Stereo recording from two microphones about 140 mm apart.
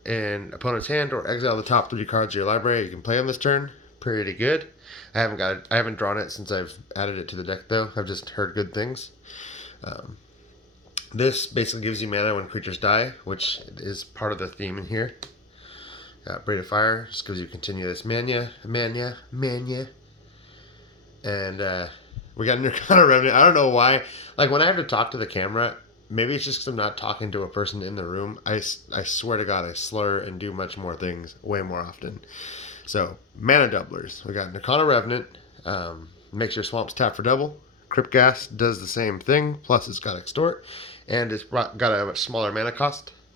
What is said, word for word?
an opponent's hand or exile the top three cards of your library you can play on this turn. Pretty good. I haven't got it. I haven't drawn it since I've added it to the deck though. I've just heard good things. Um, this basically gives you mana when creatures die, which is part of the theme in here. Uh, Braid of Fire just gives you continuous mania, mania, mania. And uh, we got Nirkana Remnant. I don't know why. Like when I have to talk to the camera, maybe it's just because I'm not talking to a person in the room. I, I swear to God, I slur and do much more things way more often. So, mana doublers. We got Nirkana Revenant. Um, makes your swamps tap for double. Crypt Gas does the same thing. Plus, it's got Extort. And it's got a much smaller mana cost.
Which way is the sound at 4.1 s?
25° left (ahead or behind).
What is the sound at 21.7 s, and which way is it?
A man's voice, 40° left (ahead or behind).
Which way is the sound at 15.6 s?
40° left (ahead or behind).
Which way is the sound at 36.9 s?
60° left (ahead or behind).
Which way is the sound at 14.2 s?
15° left (ahead or behind).